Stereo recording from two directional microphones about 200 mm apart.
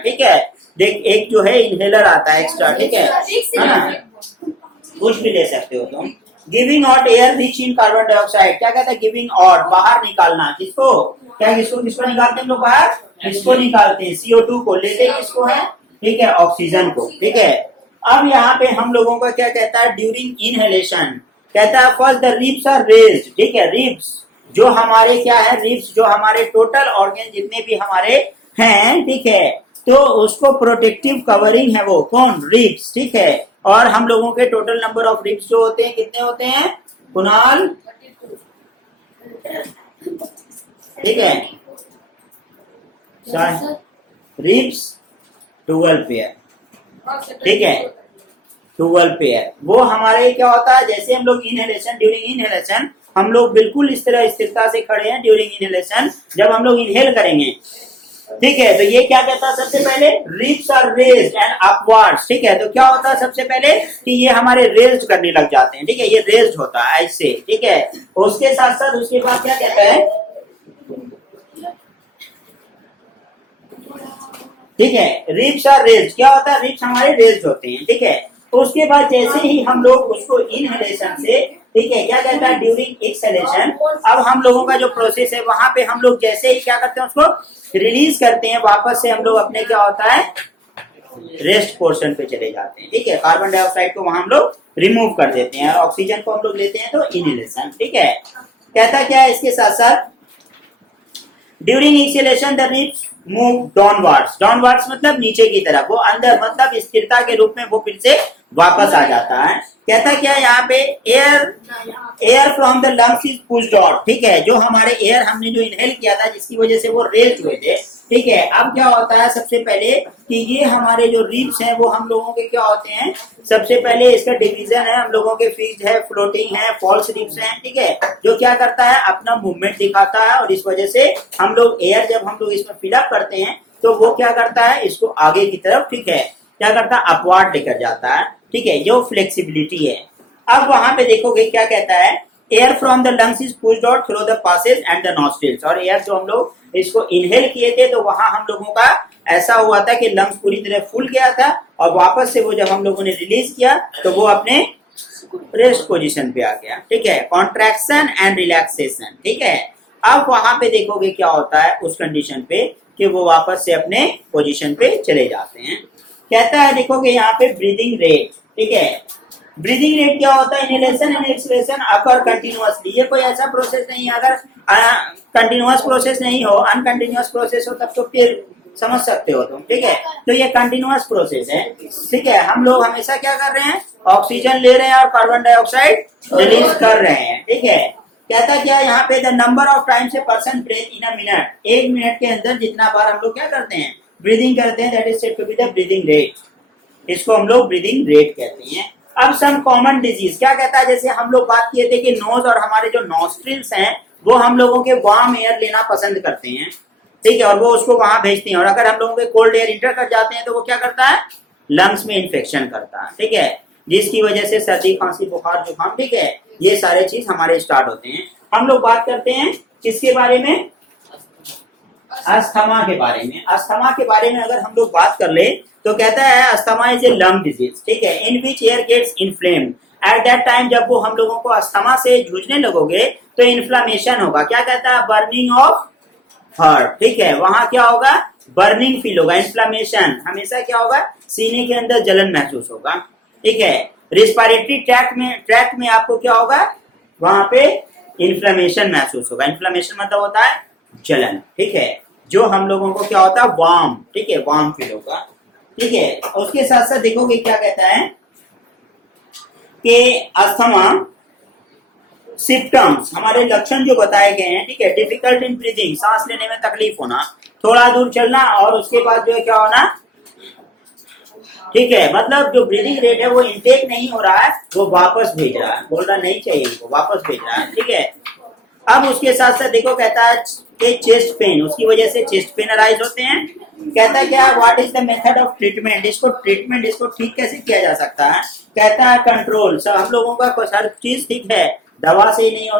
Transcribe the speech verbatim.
ठीक है। देख एक जो है इनहेलर आता है एक्स्ट्रा, ठीक है ना, कुछ भी ले सकते हो तुम। Giving out air rich in carbon dioxide, क्या कहता है गिविंग आउट, बाहर निकालना, किसको, क्या किसको किसको निकालते हैं लोग बाहर, इसको निकालते हैं, सी ओ टू को, लेते किसको है, ठीक है, ऑक्सीजन को, ठीक है। अब यहाँ पे हम लोगों का क्या कहता है ड्यूरिंग इनहेलेशन, कहता है first the ribs are raised, ठीक है, रिब्स जो हमारे क्या है, रिब्स जो हमारे टोटल ऑर्गन जितने भी हमारे हैं, ठीक है, तो उसको प्रोटेक्टिव कवरिंग है वो कौन, रिब्स, ठीक है। और हम लोगों के टोटल नंबर ऑफ रिब्स जो होते हैं कितने होते हैं कुणाल, ठीक है, रिब्स ट्वेल्व पेयर, ठीक है, ट्वेल्व पेयर। वो हमारे क्या होता है, जैसे हम लोग इनहेलेशन, ड्यूरिंग इनहेलेशन हम लोग बिल्कुल इस तरह स्थिरता से खड़े हैं ड्यूरिंग इनहेलेशन, जब हम लोग इनहेल करेंगे, ठीक है, तो ये क्या कहता है सबसे पहले ribs are raised and upwards, ठीक है। तो क्या होता है सबसे पहले कि ये हमारे रेज्ड करने लग जाते हैं, ठीक है, ये रेज्ड होता है ऐसे, ठीक है। उसके साथ साथ उसके बाद क्या कहता है, ठीक है, रिब्स आर रेज्ड, क्या होता है, रिब्स हमारे रेज्ड होते हैं, ठीक है। उसके बाद जैसे ही हम लोग उसको इनहेलेशन से, ठीक है, क्या कहता है ड्यूरिंग एक्सहेलेशन, अब हम लोगों का जो प्रोसेस है वहां पे हम लोग जैसे ही क्या करते हैं उसको रिलीज करते हैं, वापस से हम लोग अपने क्या होता है रेस्ट पोर्शन पे चले जाते हैं, ठीक है। कार्बन डाइऑक्साइड को वहां हम लोग रिमूव कर देते हैं, ऑक्सीजन को हम लोग लेते हैं, तो इनहेलेशन, ठीक है। कहता क्या है इसके साथ साथ during exhalation the ribs move downwards, downwards मतलब नीचे की तरफ, वो अंदर मतलब स्थिरता के रूप में वो फिर से वापस आ जाता है। कहता क्या है यहाँ पे air air from the lungs is pushed out, ठीक है, जो हमारे एयर हमने जो इनहेल किया था जिसकी वजह से वो रेज्ड हुए थे, ठीक है। अब क्या होता है सबसे पहले कि ये हमारे जो रिब्स हैं वो हम लोगों के क्या होते हैं, सबसे पहले इसका डिवीजन है, हम लोगों के फिक्स्ड है, फ्लोटिंग है, फॉल्स रिब्स हैं, ठीक है, जो क्या करता है अपना मूवमेंट दिखाता है, और इस वजह से हम लोग एयर जब हम लोग इसमें फिलअप करते हैं तो वो क्या करता है इसको आगे की तरफ, ठीक है, क्या करता है अपवार्ड लेकर जाता है, ठीक है, जो फ्लेक्सिबिलिटी है। अब वहां पे देखोगे क्या कहता है air from the lungs is pushed out through the Passage and the nostrils, और एयर जो हम लोग इसको इनहेल किए थे तो वहां हम लोगों का ऐसा हुआ था कि लंग्स पूरी तरह फूल गया था, और वापस से वो जब हम लोगों ने रिलीज किया तो वो अपने रेस्ट पोजीशन पे आ गया, ठीक है, कॉन्ट्रैक्शन एंड रिलैक्सेशन, ठीक है। अब वहां पे देखोगे क्या होता है उस कंडीशन पे कि वो वापस से अपने पोजीशन पे चले जाते हैं। कहता है देखोगे यहाँ पे ब्रीदिंग रेट, ठीक है, ब्रीदिंग रेट क्या होता है, inhalation and exhalation occur continuously, ये कोई ऐसा प्रोसेस नहीं, अगर कंटिन्यूअस प्रोसेस नहीं हो, अनकंटिन्यूअस प्रोसेस हो तब तो फिर समझ सकते हो तुम, ठीक है। तो ये कंटिन्यूअस प्रोसेस है, ठीक है, हम लोग हमेशा क्या कर रहे हैं ऑक्सीजन ले रहे हैं और कार्बन डाइऑक्साइड रिलीज कर रहे हैं, ठीक है। कहता क्या है यहाँ पे the number of times a person breathe in a minute, एक मिनट के अंदर जितना बार हम लोग क्या करते हैं ब्रीदिंग करते हैं, that is said to be the breathing rate, इसको हम लोग ब्रीदिंग रेट कहते हैं। अब सम कॉमन डिजीज क्या कहता है, जैसे हम लोग बात किए थे कि नोज और हमारे जो नॉस्ट्रिल्स हैं वो हम लोगों के वार्म एयर लेना पसंद करते हैं, ठीक है, और वो उसको वहां भेजते हैं, और अगर हम लोगों के कोल्ड एयर इंटर कर जाते हैं तो वो क्या करता है लंग्स में इन्फेक्शन करता है, ठीक है, जिसकी वजह से सर्दी खांसी बुखार जुकाम, ठीक है, ये सारे चीज हमारे स्टार्ट होते हैं। हम लोग बात करते हैं किसके बारे में, अस्थमा के बारे में। अस्थमा के बारे में अगर हम लोग बात कर ले तो कहता है asthma is a lung disease, ठीक है, इन विच air gets inflamed at that time, जब वो हम लोगों को अस्थमा से जूझने लगोगे तो इन्फ्लेमेशन होगा, क्या कहता है बर्निंग ऑफ हार्ट, ठीक है, वहां क्या होगा बर्निंग फील होगा, इन्फ्लेमेशन, हमेशा क्या होगा सीने के अंदर जलन महसूस होगा, ठीक है। रिस्पिरेटरी ट्रैक्ट में ट्रैक्ट में आपको क्या होगा वहां पे इन्फ्लेमेशन महसूस होगा, इन्फ्लेमेशन मतलब होता है जलन, ठीक है, जो हम लोगों को क्या होता है वार्म, ठीक है, वार्म फील होगा, ठीक है। उसके साथ साथ देखोगे क्या कहता है कि अस्थमा सिम्पटम्स, हमारे लक्षण जो बताए गए हैं, ठीक है, डिफिकल्ट इन ब्रीदिंग, सांस लेने में तकलीफ होना, थोड़ा दूर चलना, और उसके बाद जो है क्या होना, ठीक है, मतलब जो ब्रीदिंग रेट है वो इनटेक नहीं हो रहा है, वो वापस भेज रहा है, बोल रहा नहीं चाहिए इनको, वापस भेज रहा है, ठीक है। अब उसके साथ साथ देखो कहता है कि चेस्ट पेन, उसकी वजह से चेस्ट पेन अराइज होते हैं। कहता क्या what is the method of treatment, इसको ट्रीटमेंट इसको ठीक कैसे किया जा सकता है। कहता है कंट्रोल, सब हम लोगों का कुछ हर चीज ठीक है दवा से ही नहीं होता।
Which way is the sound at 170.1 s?
Centre (ahead or behind).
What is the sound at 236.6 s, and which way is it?
A man's voice, 10° left (ahead or behind).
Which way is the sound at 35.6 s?
15° right (ahead or behind).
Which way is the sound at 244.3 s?
5° right (ahead or behind).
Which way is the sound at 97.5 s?
10° left (ahead or behind).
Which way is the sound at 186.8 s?
10° left (ahead or behind).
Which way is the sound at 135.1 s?
10° left (ahead or behind).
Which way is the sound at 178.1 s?
20° left (ahead or behind).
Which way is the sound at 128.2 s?
15° left (ahead or behind).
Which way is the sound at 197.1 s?
5° left (ahead or behind).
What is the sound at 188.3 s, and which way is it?
Speech, 25° left (ahead or behind).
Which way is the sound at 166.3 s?
Centre (ahead or behind).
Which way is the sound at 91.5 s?
Centre (ahead or behind).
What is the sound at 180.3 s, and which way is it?
Speech, 10° left (ahead or behind).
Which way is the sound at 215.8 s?
20° left (ahead or behind).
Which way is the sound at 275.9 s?
20° left (ahead or behind).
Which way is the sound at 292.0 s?
25° left (ahead or behind).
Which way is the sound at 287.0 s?
60° left (ahead or behind).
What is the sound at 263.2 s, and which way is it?
Speech, 20° left (ahead or behind).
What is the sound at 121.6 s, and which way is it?
Speech, 30° left (ahead or behind).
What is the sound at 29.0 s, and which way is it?
Speech, 30° left (ahead or behind).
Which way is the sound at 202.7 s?
Centre (ahead or behind).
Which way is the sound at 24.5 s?
10° right (ahead or behind).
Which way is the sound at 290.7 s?
5° left (ahead or behind).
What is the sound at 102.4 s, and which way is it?
Speech, 15° left (ahead or behind).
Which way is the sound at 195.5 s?
25° left (ahead or behind).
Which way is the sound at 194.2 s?
45° left (ahead or behind).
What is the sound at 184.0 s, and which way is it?
Speech, centre (ahead or behind).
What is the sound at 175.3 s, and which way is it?
A woman's voice, 5° left (ahead or behind).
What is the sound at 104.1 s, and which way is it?
Speech, 5° left (ahead or behind).